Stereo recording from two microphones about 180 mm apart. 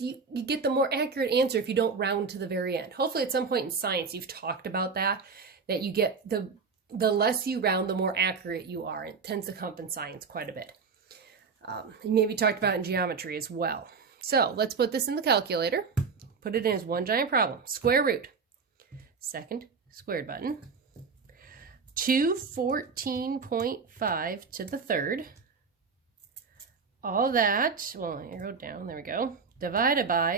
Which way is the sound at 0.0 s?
65° right (ahead or behind).